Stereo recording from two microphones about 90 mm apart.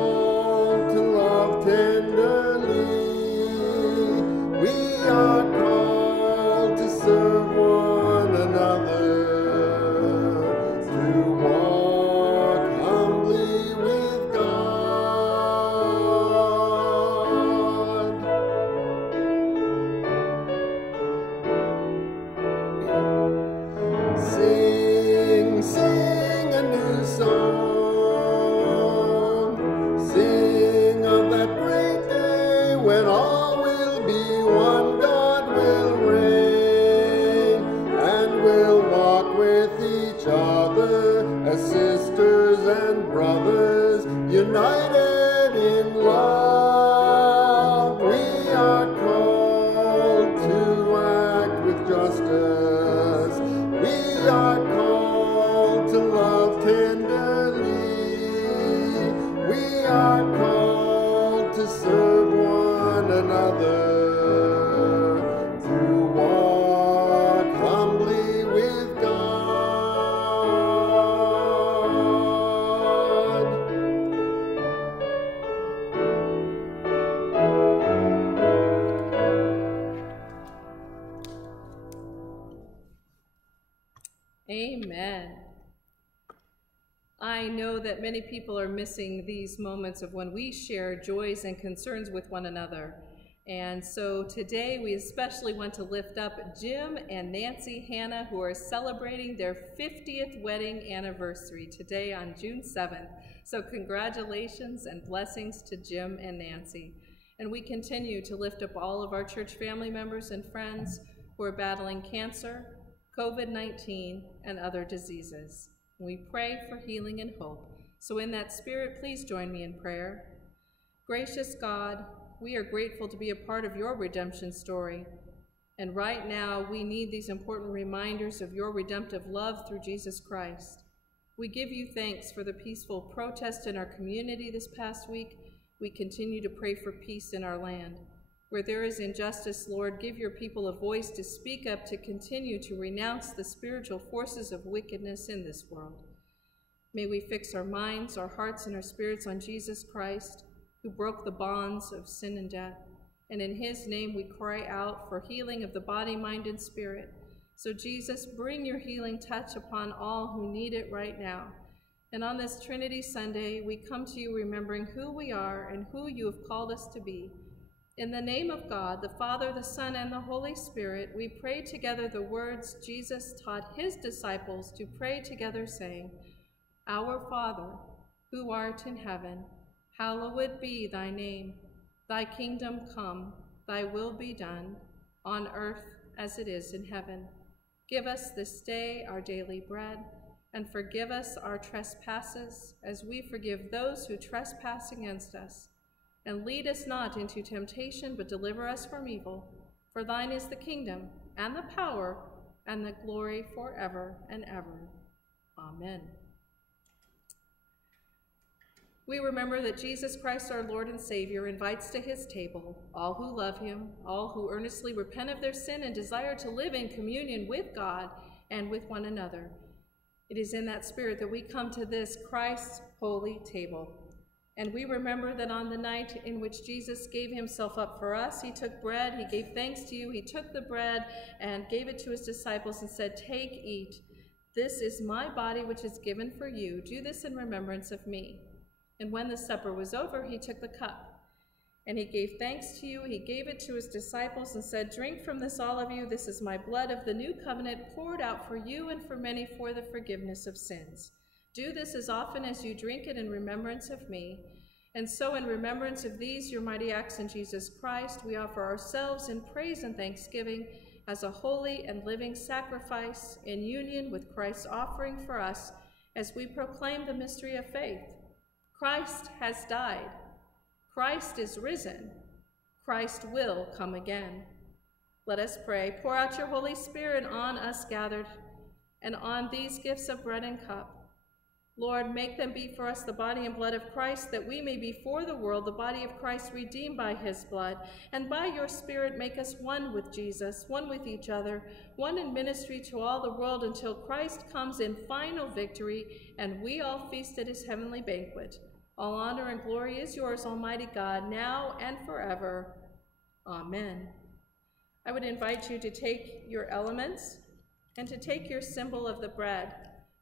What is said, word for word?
to love tenderly. We are called to serve one another, to walk humbly with God. Sing, sing a new song. Sing of that great day when all will be one. God will reign, and we'll walk with each other as sisters and brothers, united in love. We are called to act with justice. We are called to love tenderly. We are called to serve one another, to walk humbly with God. Amen. I know that many people are missing these moments of when we share joys and concerns with one another. And so today we especially want to lift up Jim and Nancy Hanna, who are celebrating their fiftieth wedding anniversary today on June seventh. So congratulations and blessings to Jim and Nancy. And we continue to lift up all of our church family members and friends who are battling cancer, COVID nineteen, and other diseases. We pray for healing and hope. So in that spirit, please join me in prayer. Gracious God, we are grateful to be a part of your redemption story. And right now, we need these important reminders of your redemptive love through Jesus Christ. We give you thanks for the peaceful protest in our community this past week. We continue to pray for peace in our land. Where there is injustice, Lord, give your people a voice to speak up, to continue to renounce the spiritual forces of wickedness in this world. May we fix our minds, our hearts, and our spirits on Jesus Christ, who broke the bonds of sin and death. And in his name we cry out for healing of the body, mind, and spirit. So Jesus, bring your healing touch upon all who need it right now. And on this Trinity Sunday, we come to you remembering who we are and who you have called us to be. In the name of God, the Father, the Son, and the Holy Spirit, we pray together the words Jesus taught his disciples to pray together, saying, Our Father, who art in heaven, hallowed be thy name. Thy kingdom come, thy will be done, on earth as it is in heaven. Give us this day our daily bread, and forgive us our trespasses, as we forgive those who trespass against us. And lead us not into temptation, but deliver us from evil. For thine is the kingdom, and the power, and the glory forever and ever. Amen. We remember that Jesus Christ, our Lord and Savior, invites to his table all who love him, all who earnestly repent of their sin and desire to live in communion with God and with one another. It is in that spirit that we come to this Christ's holy table. And we remember that on the night in which Jesus gave himself up for us, he took bread, he gave thanks to you, he took the bread and gave it to his disciples and said, Take, eat. This is my body which is given for you. Do this in remembrance of me. And when the supper was over, he took the cup. And he gave thanks to you, he gave it to his disciples and said, Drink from this, all of you. This is my blood of the new covenant, poured out for you and for many for the forgiveness of sins. Do this as often as you drink it in remembrance of me. And so in remembrance of these, your mighty acts in Jesus Christ, we offer ourselves in praise and thanksgiving as a holy and living sacrifice in union with Christ's offering for us as we proclaim the mystery of faith. Christ has died. Christ is risen. Christ will come again. Let us pray. Pour out your Holy Spirit on us gathered and on these gifts of bread and cup. Lord, make them be for us the body and blood of Christ, that we may be for the world the body of Christ redeemed by his blood. And by your Spirit make us one with Jesus, one with each other, one in ministry to all the world until Christ comes in final victory and we all feast at his heavenly banquet. All honor and glory is yours, Almighty God, now and forever. Amen. I would invite you to take your elements and to take your symbol of the bread.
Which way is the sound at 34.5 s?
20° left (ahead or behind).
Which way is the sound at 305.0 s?
20° left (ahead or behind).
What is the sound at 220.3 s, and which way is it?
A woman's voice, 20° left (ahead or behind).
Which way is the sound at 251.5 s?
20° left (ahead or behind).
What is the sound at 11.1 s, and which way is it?
Music, 25° left (ahead or behind).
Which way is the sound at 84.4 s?
20° left (ahead or behind).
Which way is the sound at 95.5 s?
20° left (ahead or behind).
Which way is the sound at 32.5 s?
20° left (ahead or behind).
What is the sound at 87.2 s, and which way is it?
A woman's voice, 20° left (ahead or behind).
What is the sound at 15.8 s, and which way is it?
Music, 20° left (ahead or behind).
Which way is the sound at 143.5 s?
20° left (ahead or behind).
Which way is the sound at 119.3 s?
20° left (ahead or behind).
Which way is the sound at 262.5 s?
25° left (ahead or behind).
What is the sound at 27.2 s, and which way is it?
Music, 20° left (ahead or behind).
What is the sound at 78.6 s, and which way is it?
Music, 15° left (ahead or behind).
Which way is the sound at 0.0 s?
20° left (ahead or behind).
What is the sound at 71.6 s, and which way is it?
Music, 20° left (ahead or behind).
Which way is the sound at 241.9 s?
20° left (ahead or behind).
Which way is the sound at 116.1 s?
20° left (ahead or behind).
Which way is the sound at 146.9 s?
20° left (ahead or behind).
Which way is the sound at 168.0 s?
20° left (ahead or behind).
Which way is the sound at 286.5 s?
20° left (ahead or behind).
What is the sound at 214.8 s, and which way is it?
A woman's voice, 20° left (ahead or behind).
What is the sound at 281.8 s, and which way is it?
A woman's voice, 20° left (ahead or behind).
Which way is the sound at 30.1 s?
20° left (ahead or behind).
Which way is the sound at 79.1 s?
25° left (ahead or behind).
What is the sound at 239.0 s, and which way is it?
A woman's voice, 20° left (ahead or behind).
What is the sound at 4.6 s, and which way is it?
Music, 20° left (ahead or behind).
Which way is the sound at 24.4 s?
20° left (ahead or behind).